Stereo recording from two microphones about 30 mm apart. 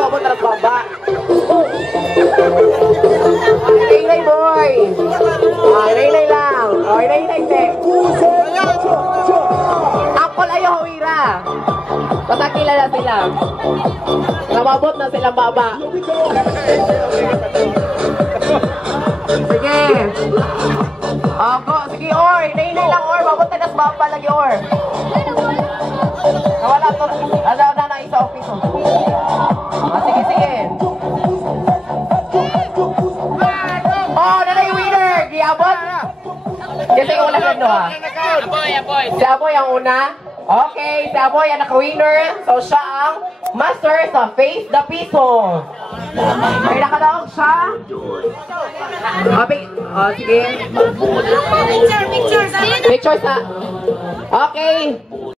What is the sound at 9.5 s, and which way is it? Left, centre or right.
Music, right.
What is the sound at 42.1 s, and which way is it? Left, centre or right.
Speech, centre.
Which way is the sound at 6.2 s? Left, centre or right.
Right.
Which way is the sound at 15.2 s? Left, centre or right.
Right.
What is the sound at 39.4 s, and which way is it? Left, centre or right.
A woman's voice, centre.